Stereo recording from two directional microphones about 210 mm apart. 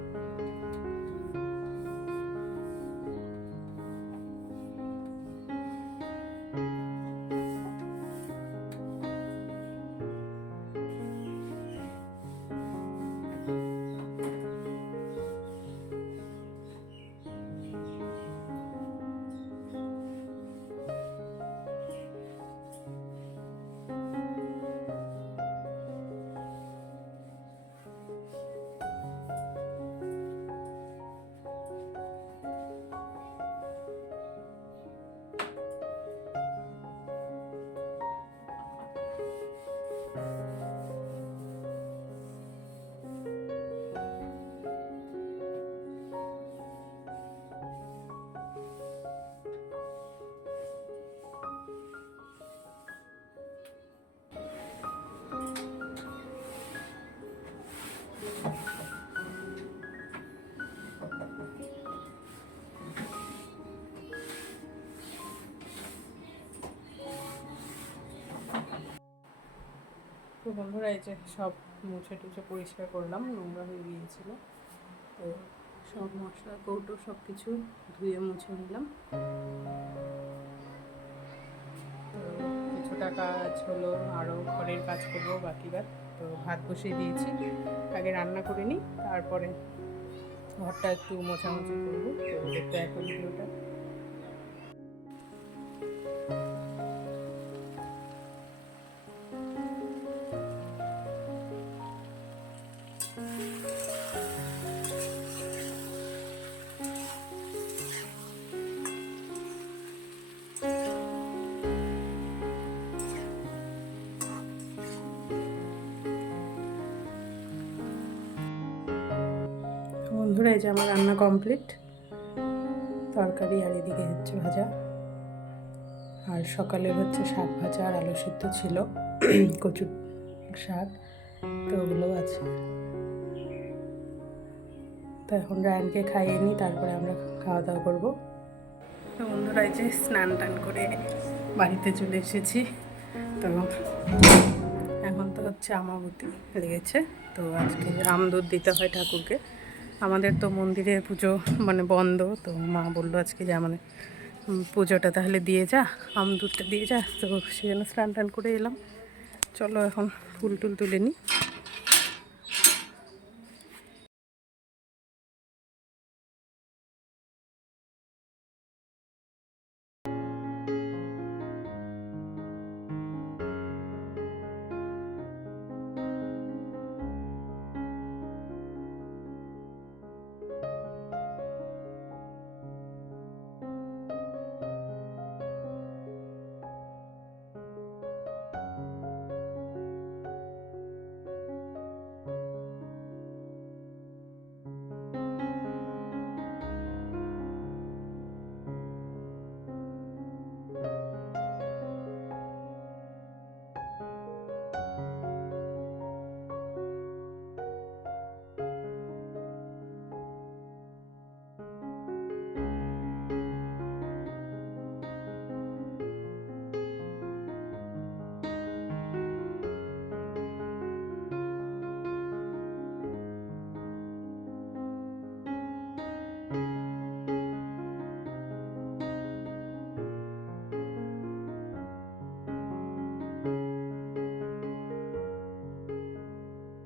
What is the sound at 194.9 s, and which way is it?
Music, centre (ahead or behind).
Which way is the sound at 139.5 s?
5° left (ahead or behind).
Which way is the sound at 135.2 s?
15° right (ahead or behind).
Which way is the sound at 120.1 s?
25° right (ahead or behind).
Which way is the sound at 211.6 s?
Centre (ahead or behind).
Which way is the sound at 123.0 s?
20° right (ahead or behind).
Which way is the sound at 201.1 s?
Centre (ahead or behind).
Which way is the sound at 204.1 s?
Centre (ahead or behind).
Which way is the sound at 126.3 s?
15° right (ahead or behind).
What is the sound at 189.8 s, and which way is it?
Music, centre (ahead or behind).